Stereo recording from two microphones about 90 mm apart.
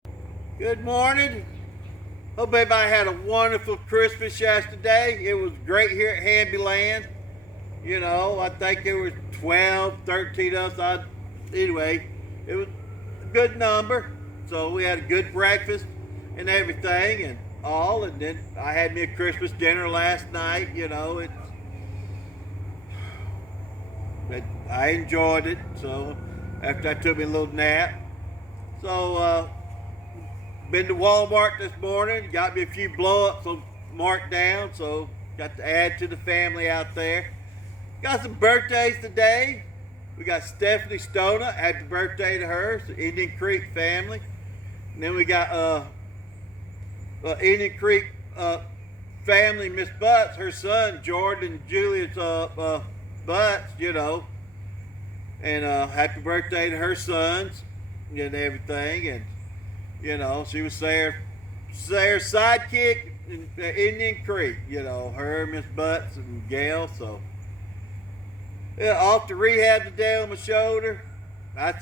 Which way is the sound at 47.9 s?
35° left (ahead or behind).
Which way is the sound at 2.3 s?
55° left (ahead or behind).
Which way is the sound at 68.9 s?
35° left (ahead or behind).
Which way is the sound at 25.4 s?
45° left (ahead or behind).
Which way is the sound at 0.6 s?
45° left (ahead or behind).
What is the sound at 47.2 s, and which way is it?
A man's voice, 35° left (ahead or behind).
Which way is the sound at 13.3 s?
35° left (ahead or behind).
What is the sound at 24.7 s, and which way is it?
A man's voice, 40° left (ahead or behind).